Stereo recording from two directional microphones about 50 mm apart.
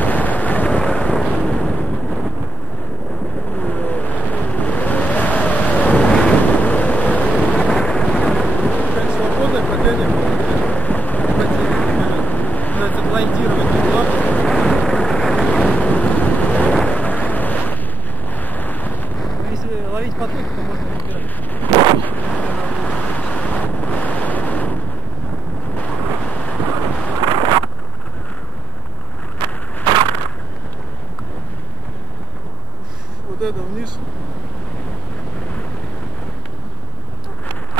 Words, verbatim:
Ловить потоки, то можно выбирать. Вот это вниз.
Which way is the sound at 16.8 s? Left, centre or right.
Left.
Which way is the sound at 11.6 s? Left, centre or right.
Centre.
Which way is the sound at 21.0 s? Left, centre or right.
Left.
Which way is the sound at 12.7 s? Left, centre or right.
Left.